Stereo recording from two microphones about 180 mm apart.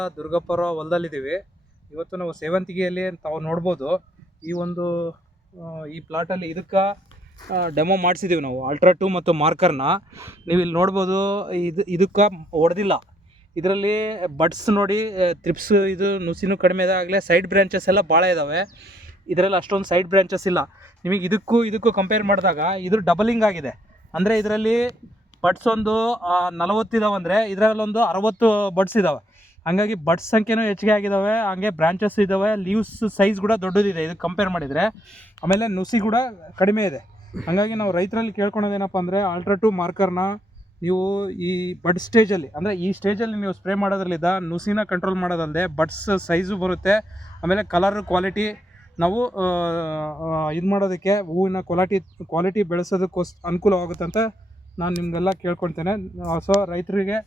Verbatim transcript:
ದುರ್ಗಪ್ಪರ ಹೊಲದಲ್ಲಿದ್ದೀವಿ. ಇವತ್ತು ನಾವು ಸೇವಂತಿಗೆಯಲ್ಲಿ ತಾವು ನೋಡ್ಬೋದು ಈ ಒಂದು ಈ ಪ್ಲಾಟಲ್ಲಿ ಇದಕ್ಕೆ ಡೆಮೋ ಮಾಡಿಸಿದ್ದೀವಿ ನಾವು ಅಲ್ಟ್ರಾ ಟೂ ಮತ್ತು ಮಾರ್ಕರ್ನ. ನೀವು ಇಲ್ಲಿ ನೋಡ್ಬೋದು, ಇದು ಇದಕ್ಕೆ ಹೊಡೆದಿಲ್ಲ. ಇದರಲ್ಲಿ ಬಡ್ಸ್ ನೋಡಿ ತ್ರಿಪ್ಸ್ ಇದು ನುಸಿನೂ ಕಡಿಮೆ ಇದೆ, ಆಗಲೇ ಸೈಡ್ ಬ್ರ್ಯಾಂಚಸ್ ಎಲ್ಲ ಭಾಳ ಇದ್ದಾವೆ. ಇದರಲ್ಲಿ ಅಷ್ಟೊಂದು ಸೈಡ್ ಬ್ರ್ಯಾಂಚಸ್ ಇಲ್ಲ. ನಿಮಗೆ ಇದಕ್ಕೂ ಇದಕ್ಕೂ ಕಂಪೇರ್ ಮಾಡಿದಾಗ ಇದು ಡಬಲಿಂಗ್ ಆಗಿದೆ. ಅಂದರೆ ಇದರಲ್ಲಿ ಬಡ್ಸ್ ಒಂದು ನಲವತ್ತು ಇದಾವೆ ಅಂದರೆ ಇದರಲ್ಲೊಂದು ಅರವತ್ತು ಬಡ್ಸ್ ಇದ್ದಾವೆ. ಹಾಗಾಗಿ ಬಡ್ಸ್ ಸಂಖ್ಯೆನೂ ಹೆಚ್ಚಿಗೆ ಆಗಿದ್ದಾವೆ, ಹಾಗೆ ಬ್ರಾಂಚಸ್ ಇದ್ದಾವೆ, ಲೀವ್ಸ್ ಸೈಜ್ ಕೂಡ ದೊಡ್ಡದಿದೆ ಇದಕ್ಕೆ ಕಂಪೇರ್ ಮಾಡಿದರೆ. ಆಮೇಲೆ ನುಸಿ ಕೂಡ ಕಡಿಮೆ ಇದೆ. ಹಾಗಾಗಿ ನಾವು ರೈತರಲ್ಲಿ ಕೇಳ್ಕೊಳೋದೇನಪ್ಪ ಅಂದರೆ ಅಲ್ಟ್ರಾ ಟೂ ಮಾರ್ಕರ್ನ ನೀವು ಈ ಬಡ್ ಸ್ಟೇಜಲ್ಲಿ, ಅಂದರೆ ಈ ಸ್ಟೇಜಲ್ಲಿ ನೀವು ಸ್ಪ್ರೇ ಮಾಡೋದ್ರಲ್ಲಿದ್ದ ನುಸಿನ ಕಂಟ್ರೋಲ್ ಮಾಡೋದಲ್ಲದೆ ಬಡ್ಸ್ ಸೈಜು ಬರುತ್ತೆ. ಆಮೇಲೆ ಕಲರ್ ಕ್ವಾಲಿಟಿ ನಾವು ಇದು ಮಾಡೋದಕ್ಕೆ ಹೂವಿನ ಕ್ವಾಲಿಟಿ ಕ್ವಾಲಿಟಿ ಬೆಳೆಸೋದಕ್ಕೋಸ್ ಅನುಕೂಲವಾಗುತ್ತೆ ಅಂತ ನಾನು ನಿಮಗೆಲ್ಲ ಕೇಳ್ಕೊಳ್ತೇನೆ. ಸೊ ರೈತರಿಗೆ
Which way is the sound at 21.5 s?
35° right (ahead or behind).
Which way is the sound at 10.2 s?
15° right (ahead or behind).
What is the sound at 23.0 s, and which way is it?
Speech, 5° right (ahead or behind).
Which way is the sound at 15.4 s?
50° right (ahead or behind).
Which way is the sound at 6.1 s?
20° right (ahead or behind).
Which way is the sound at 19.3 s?
30° right (ahead or behind).